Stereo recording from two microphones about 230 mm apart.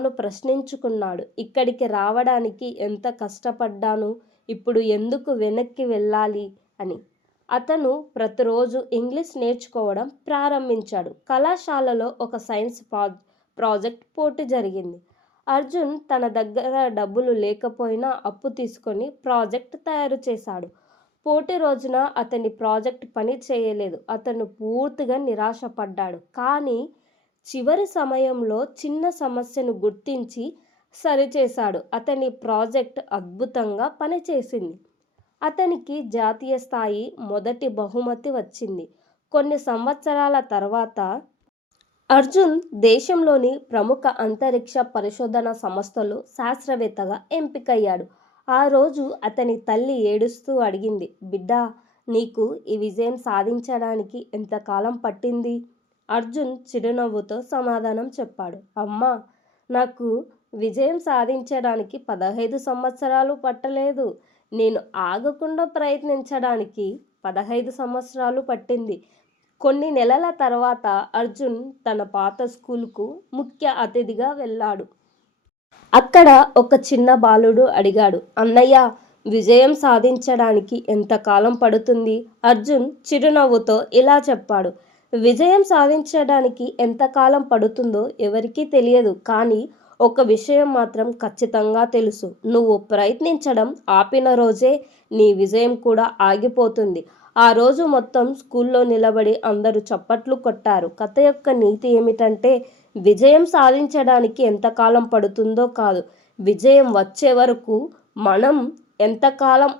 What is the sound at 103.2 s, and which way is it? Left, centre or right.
Speech, centre.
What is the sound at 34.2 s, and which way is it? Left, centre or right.
A woman's voice, centre.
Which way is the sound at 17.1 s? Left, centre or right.
Left.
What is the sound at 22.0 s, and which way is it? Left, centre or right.
A woman's voice, centre.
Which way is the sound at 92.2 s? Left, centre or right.
Left.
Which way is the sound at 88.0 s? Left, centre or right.
Centre.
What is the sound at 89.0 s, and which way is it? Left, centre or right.
A woman's voice, centre.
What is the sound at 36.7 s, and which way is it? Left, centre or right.
A woman's voice, left.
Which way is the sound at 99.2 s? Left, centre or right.
Centre.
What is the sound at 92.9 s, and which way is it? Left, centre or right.
Speech, centre.